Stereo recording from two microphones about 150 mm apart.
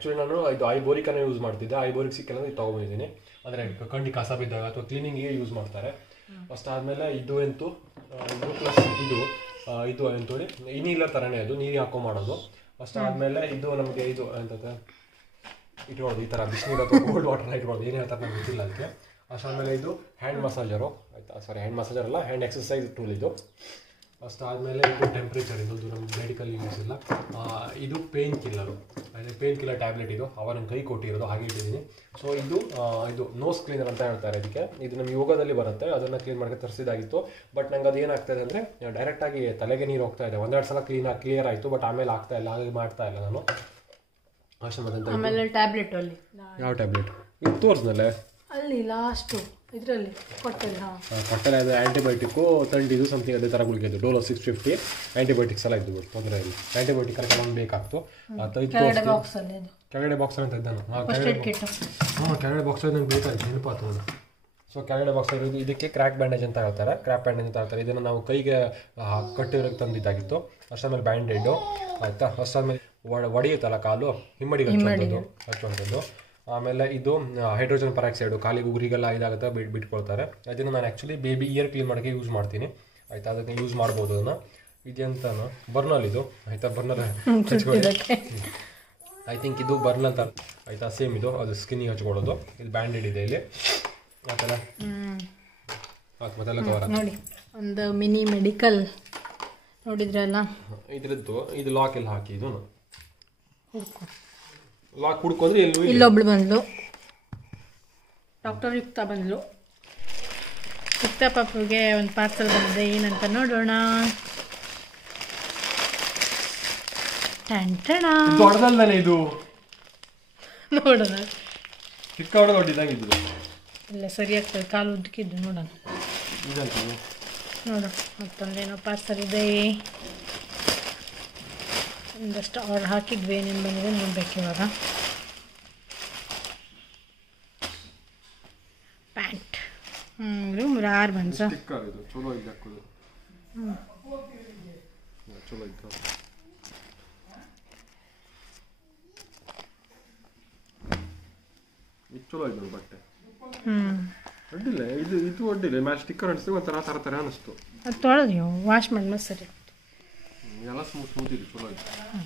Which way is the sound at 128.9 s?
5° right (ahead or behind).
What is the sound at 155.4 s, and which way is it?
Speech, 10° left (ahead or behind).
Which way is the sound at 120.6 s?
10° right (ahead or behind).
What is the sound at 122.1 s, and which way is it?
Speech, 60° left (ahead or behind).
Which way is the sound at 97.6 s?
Centre (ahead or behind).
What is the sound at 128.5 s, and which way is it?
Speech, centre (ahead or behind).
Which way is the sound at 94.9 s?
5° left (ahead or behind).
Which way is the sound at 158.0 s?
5° left (ahead or behind).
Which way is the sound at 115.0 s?
Centre (ahead or behind).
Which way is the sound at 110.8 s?
10° right (ahead or behind).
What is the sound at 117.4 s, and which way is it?
Speech, centre (ahead or behind).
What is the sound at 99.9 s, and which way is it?
Speech, 35° right (ahead or behind).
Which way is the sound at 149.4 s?
25° right (ahead or behind).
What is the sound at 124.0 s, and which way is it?
Speech, 10° right (ahead or behind).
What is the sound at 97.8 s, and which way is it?
Speech, 15° right (ahead or behind).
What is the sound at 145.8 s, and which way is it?
Speech, centre (ahead or behind).